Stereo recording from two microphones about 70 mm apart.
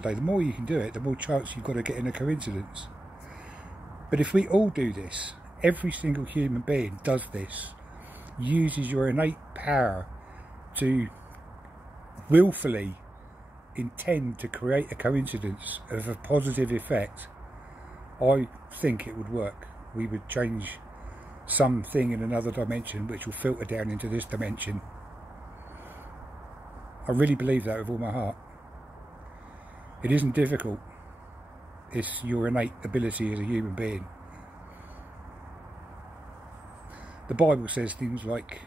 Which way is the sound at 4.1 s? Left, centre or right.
Centre.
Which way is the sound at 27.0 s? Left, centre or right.
Right.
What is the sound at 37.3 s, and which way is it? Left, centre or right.
Speech, centre.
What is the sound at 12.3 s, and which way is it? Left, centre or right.
Speech, right.